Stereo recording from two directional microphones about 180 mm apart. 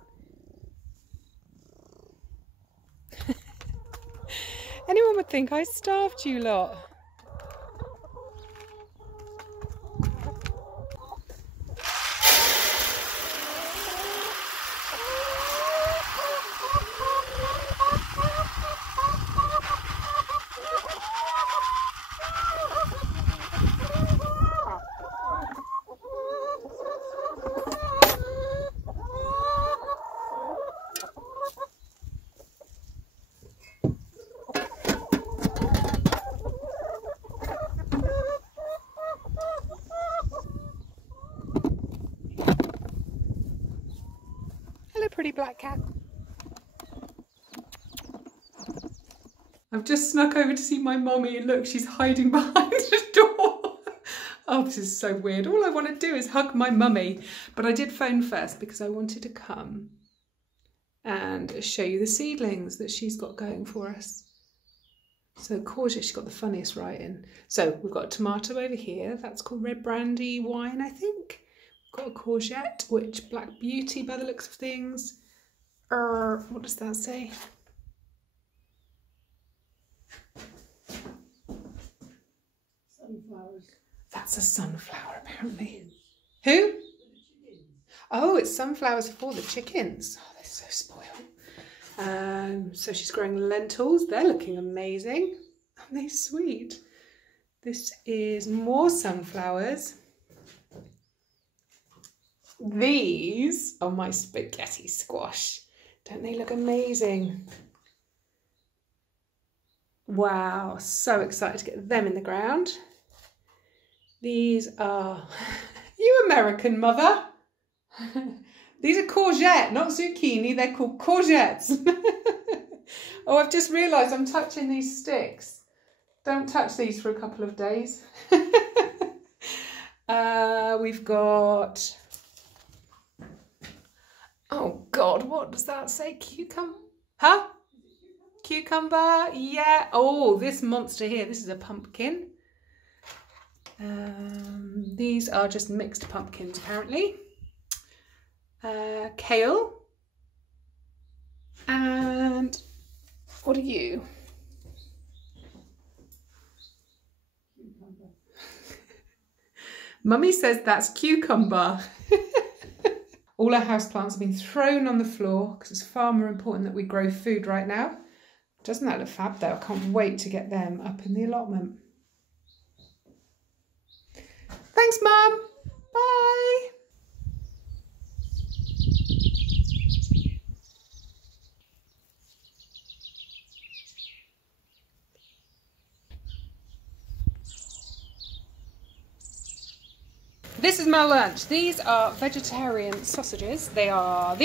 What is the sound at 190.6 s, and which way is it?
Speech, centre (ahead or behind).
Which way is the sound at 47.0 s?
10° left (ahead or behind).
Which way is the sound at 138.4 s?
15° right (ahead or behind).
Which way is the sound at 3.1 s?
5° left (ahead or behind).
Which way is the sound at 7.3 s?
5° left (ahead or behind).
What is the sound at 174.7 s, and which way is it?
Child singing, 20° right (ahead or behind).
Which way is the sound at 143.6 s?
10° right (ahead or behind).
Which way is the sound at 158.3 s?
15° right (ahead or behind).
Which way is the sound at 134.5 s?
10° right (ahead or behind).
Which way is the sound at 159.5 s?
5° right (ahead or behind).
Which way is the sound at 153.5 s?
15° right (ahead or behind).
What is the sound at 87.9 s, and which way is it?
Speech, centre (ahead or behind).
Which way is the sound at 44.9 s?
5° right (ahead or behind).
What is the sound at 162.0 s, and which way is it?
Laughter, 20° right (ahead or behind).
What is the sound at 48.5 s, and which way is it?
Horse, 35° left (ahead or behind).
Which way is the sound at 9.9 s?
Centre (ahead or behind).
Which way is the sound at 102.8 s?
5° left (ahead or behind).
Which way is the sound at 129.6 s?
10° right (ahead or behind).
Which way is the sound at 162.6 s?
5° right (ahead or behind).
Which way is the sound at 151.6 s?
Centre (ahead or behind).